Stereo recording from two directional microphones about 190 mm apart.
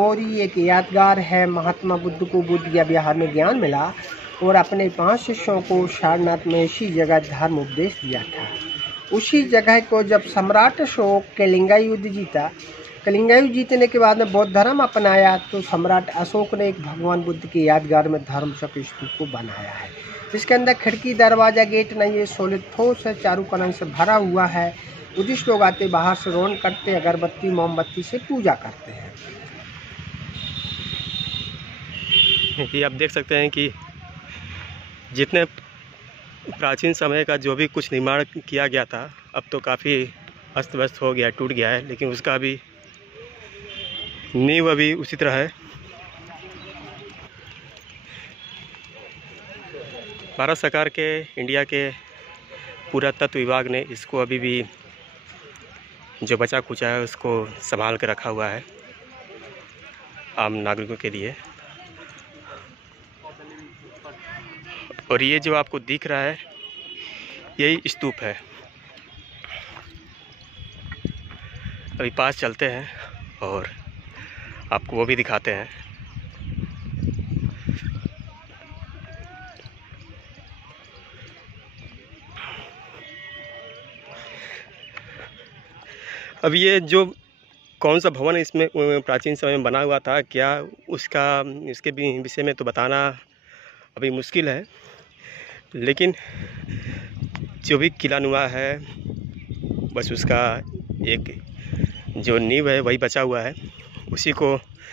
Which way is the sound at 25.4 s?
25° left (ahead or behind).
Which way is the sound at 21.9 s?
25° left (ahead or behind).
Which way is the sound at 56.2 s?
10° right (ahead or behind).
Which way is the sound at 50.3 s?
5° right (ahead or behind).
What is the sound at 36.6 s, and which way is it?
A man's voice, 10° right (ahead or behind).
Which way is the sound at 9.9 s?
25° left (ahead or behind).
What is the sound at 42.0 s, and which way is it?
Speech, 10° right (ahead or behind).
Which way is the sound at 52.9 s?
5° right (ahead or behind).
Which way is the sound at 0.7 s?
30° left (ahead or behind).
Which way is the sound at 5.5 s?
20° left (ahead or behind).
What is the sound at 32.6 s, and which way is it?
Speech, 15° right (ahead or behind).